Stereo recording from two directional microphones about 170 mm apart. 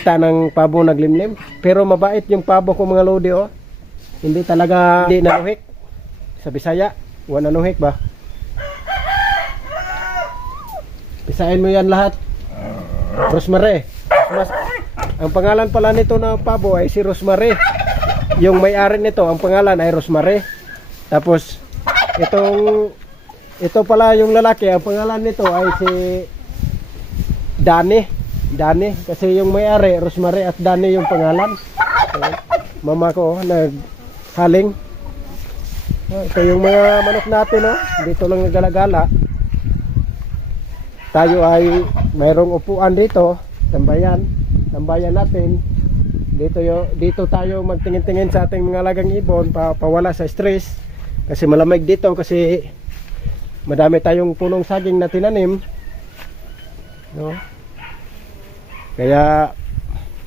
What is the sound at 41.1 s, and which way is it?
Speech, 20° left (ahead or behind).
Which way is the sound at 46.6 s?
5° left (ahead or behind).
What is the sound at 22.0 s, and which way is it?
Gobble, 55° right (ahead or behind).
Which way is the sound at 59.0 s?
5° left (ahead or behind).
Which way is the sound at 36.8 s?
15° left (ahead or behind).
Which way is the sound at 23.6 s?
15° left (ahead or behind).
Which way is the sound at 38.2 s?
5° left (ahead or behind).